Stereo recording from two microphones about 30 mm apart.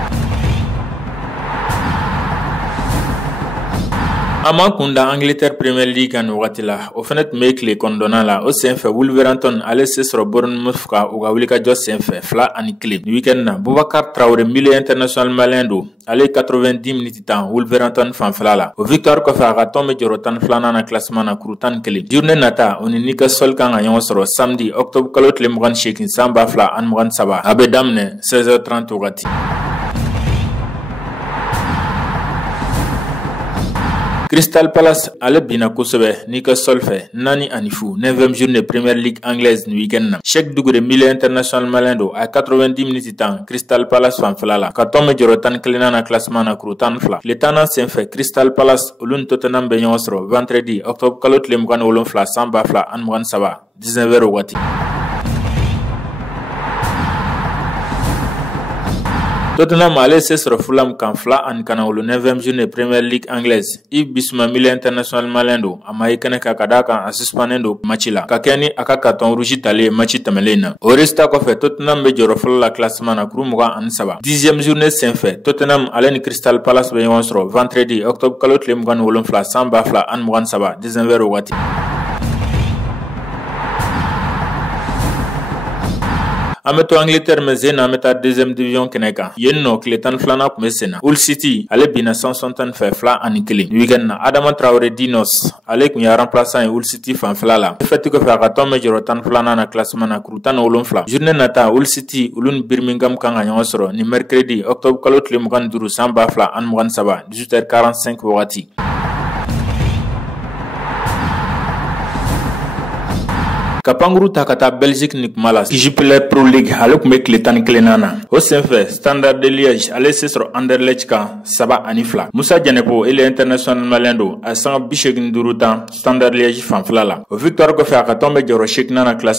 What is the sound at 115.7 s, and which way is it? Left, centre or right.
A man's voice, right.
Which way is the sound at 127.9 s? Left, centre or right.
Right.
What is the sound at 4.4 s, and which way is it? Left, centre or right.
Speech, centre.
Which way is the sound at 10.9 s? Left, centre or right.
Centre.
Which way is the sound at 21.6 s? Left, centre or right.
Centre.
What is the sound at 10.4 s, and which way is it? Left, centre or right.
Speech, centre.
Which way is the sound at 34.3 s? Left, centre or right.
Centre.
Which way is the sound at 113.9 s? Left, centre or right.
Centre.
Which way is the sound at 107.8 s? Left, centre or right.
Centre.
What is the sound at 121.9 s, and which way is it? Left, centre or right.
A man's voice, right.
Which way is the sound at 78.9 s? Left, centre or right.
Centre.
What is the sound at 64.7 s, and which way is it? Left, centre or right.
A man's voice, centre.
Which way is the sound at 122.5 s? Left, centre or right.
Right.